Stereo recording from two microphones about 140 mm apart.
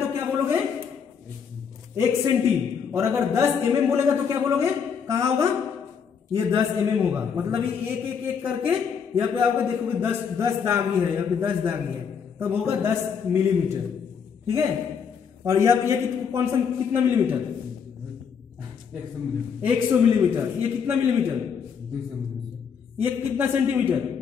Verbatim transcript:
तो क्या बोलोगे एक सेंटी, और अगर दस एम एम बोलेगा तो क्या बोलोगे, कहां होगा, ये दस एम एम होगा, मतलब ये एक एक एक करके यहाँ पे आओगे, देखोगे दस दस दागी है, यहाँ पे दस दागी है, तब होगा दस मिलीमीटर, ठीक है। और यहाँ पे ये कौन सा कितना मिलीमीटर, एक सौ मिलीमीटर, ये कितना मिलीमीटर, ये कितना सेंटीमीटर,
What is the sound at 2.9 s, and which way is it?
A man's voice, 20° right (ahead or behind).